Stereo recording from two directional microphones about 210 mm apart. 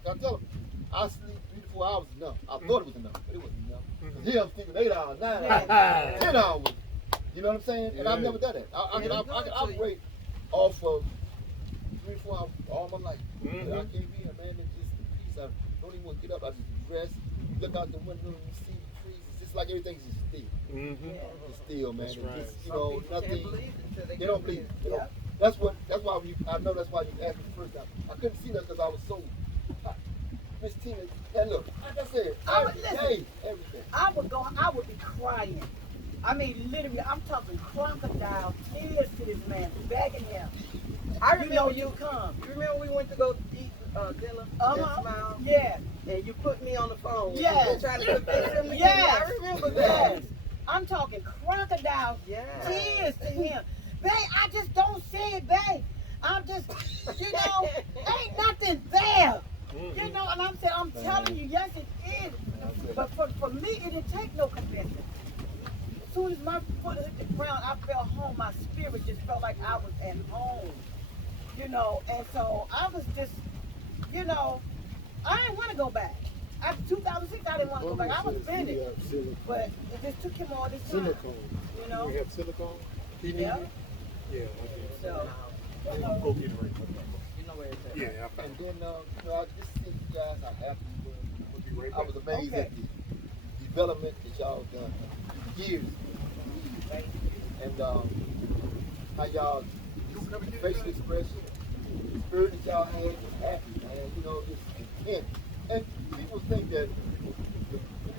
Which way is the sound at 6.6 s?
20° left (ahead or behind).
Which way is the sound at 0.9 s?
25° right (ahead or behind).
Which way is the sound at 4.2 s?
20° right (ahead or behind).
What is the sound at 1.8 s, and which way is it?
A man's voice, 25° right (ahead or behind).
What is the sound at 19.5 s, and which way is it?
Speech, 25° right (ahead or behind).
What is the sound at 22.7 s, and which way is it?
Speech, 25° right (ahead or behind).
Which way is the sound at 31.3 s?
30° right (ahead or behind).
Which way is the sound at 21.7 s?
25° right (ahead or behind).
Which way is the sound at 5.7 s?
25° left (ahead or behind).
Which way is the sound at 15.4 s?
25° right (ahead or behind).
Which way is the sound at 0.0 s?
25° right (ahead or behind).